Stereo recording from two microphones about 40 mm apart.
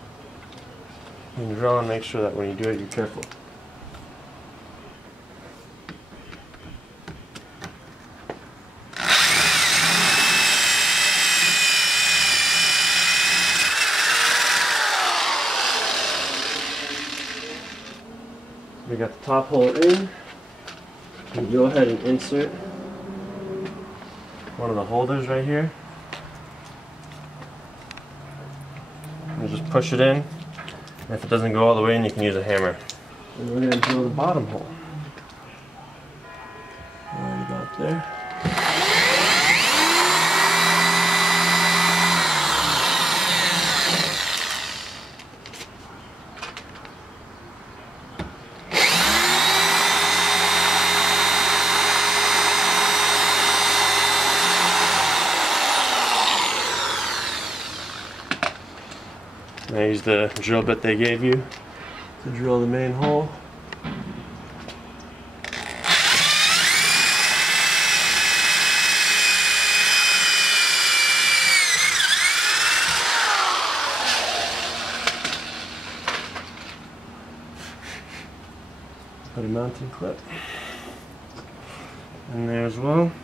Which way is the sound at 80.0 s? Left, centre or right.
Centre.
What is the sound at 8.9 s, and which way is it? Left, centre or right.
Power tool, centre.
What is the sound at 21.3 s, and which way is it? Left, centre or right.
Speech, centre.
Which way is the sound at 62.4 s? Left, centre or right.
Centre.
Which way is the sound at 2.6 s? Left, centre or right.
Centre.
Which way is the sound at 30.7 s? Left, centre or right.
Centre.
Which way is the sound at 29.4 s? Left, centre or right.
Centre.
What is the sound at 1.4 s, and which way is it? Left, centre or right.
Speech, centre.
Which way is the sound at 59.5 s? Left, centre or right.
Centre.